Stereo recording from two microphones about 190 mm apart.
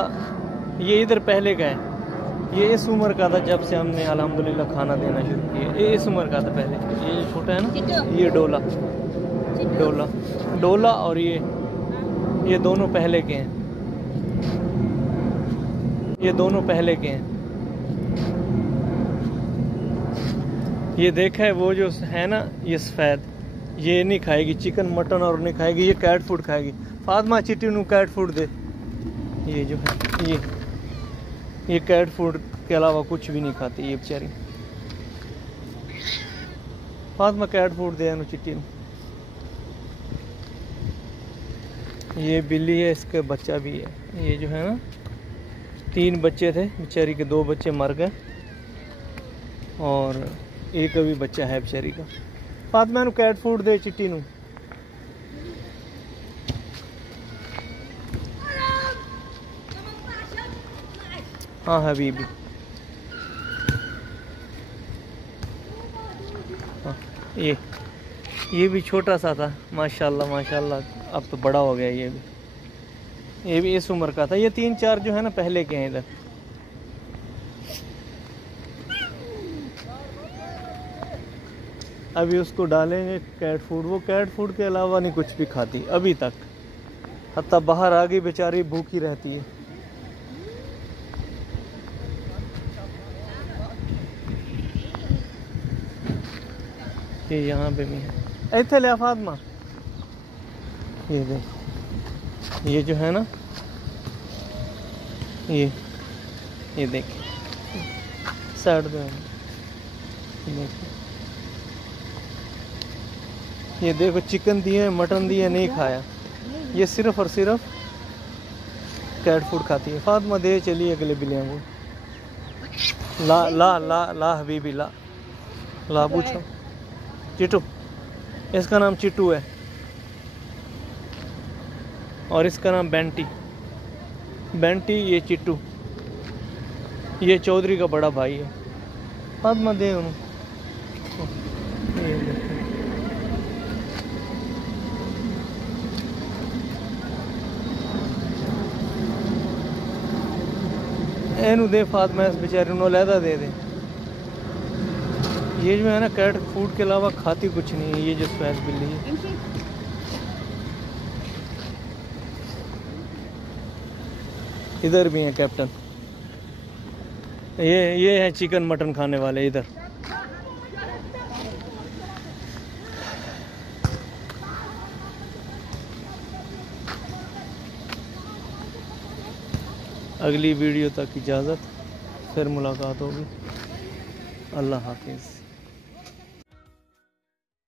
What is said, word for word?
ये इधर पहले का है, ये इस उम्र का था जब से हमने अल्हम्दुलिल्लाह खाना देना शुरू किया। ये इस उम्र का था पहले, ये जो छोटा है ना, ये डोला डोला डोला और ये ये दोनों पहले के हैं, ये दोनों पहले के हैं। ये देखा है वो जो है ना, ये सफ़ेद, ये नहीं खाएगी चिकन मटन और नहीं खाएगी, ये कैट फूड खाएगी। फातिमा चिट्टी नू कैट फूड दे। ये जो है ये ये कैट फूड के अलावा कुछ भी नहीं खाती ये बेचारी। फातिमा कैट फूड दे नू चिट्टी नू। ये बिल्ली है, इसका बच्चा भी है। ये जो है ना, तीन बच्चे थे बेचारी के, दो बच्चे मर गए और एक अभी बच्चा है बेचारी का। फातिमा नू कैट फूड दे चिट्टी नू। हाँ हबीबी, हाँ ये ये भी छोटा सा था माशाल्लाह माशाल्लाह, अब तो बड़ा हो गया। ये भी ये भी इस उम्र का था। ये तीन चार जो है ना पहले के हैं इधर। अभी उसको डालेंगे कैट फूड। वो कैट फूड के अलावा नहीं कुछ भी खाती अभी तक, हत्ता बाहर आ गई बेचारी, भूखी रहती है। ये यहाँ पे भी है। इत्थे ले फातिमा, ये देख, ये जो है ना, ये ये देख साइड में देख, ये देखो चिकन दिए मटन दिए नहीं खाया, ये सिर्फ और सिर्फ कैट फूड खाती है। फातिमा दे चलिए अगले बिल्लियों को। ला ला ला ला हबीबी ला ला पूछो। चिट्टू, इसका नाम चिट्टू है और इसका नाम बेंटी। बेंटी, ये चिट्टू, ये चौधरी का बड़ा भाई है। फातिमा दे उन्हें। एनू दे फातिमा, इस बेचारी नू लहदा दे दे। ये जो है ना कैट फूड के अलावा खाती कुछ नहीं है। ये जो सफेद बिल्ली है, इधर भी है कैप्टन। ये ये है चिकन मटन खाने वाले इधर। अगली वीडियो तक इजाज़त, फिर मुलाकात होगी। अल्लाह हाफिज़।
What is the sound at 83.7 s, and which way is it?
Speech, 10° left (ahead or behind).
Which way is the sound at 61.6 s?
10° left (ahead or behind).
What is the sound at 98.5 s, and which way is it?
Speech, 20° left (ahead or behind).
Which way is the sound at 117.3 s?
5° left (ahead or behind).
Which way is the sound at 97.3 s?
5° left (ahead or behind).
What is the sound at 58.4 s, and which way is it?
Cat, 65° left (ahead or behind).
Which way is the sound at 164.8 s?
20° left (ahead or behind).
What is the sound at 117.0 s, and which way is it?
Speech, 5° left (ahead or behind).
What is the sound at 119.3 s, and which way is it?
Speech, 5° left (ahead or behind).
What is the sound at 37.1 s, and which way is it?
Speech, 10° left (ahead or behind).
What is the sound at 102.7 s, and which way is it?
Speech, 10° left (ahead or behind).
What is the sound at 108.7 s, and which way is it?
Speech, 5° left (ahead or behind).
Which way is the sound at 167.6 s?
15° left (ahead or behind).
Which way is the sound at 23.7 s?
5° left (ahead or behind).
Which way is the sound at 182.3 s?
30° left (ahead or behind).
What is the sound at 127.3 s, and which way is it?
Speech, 10° left (ahead or behind).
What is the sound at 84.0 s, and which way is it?
Speech, 25° left (ahead or behind).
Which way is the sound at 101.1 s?
15° left (ahead or behind).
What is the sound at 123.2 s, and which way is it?
Speech, 10° left (ahead or behind).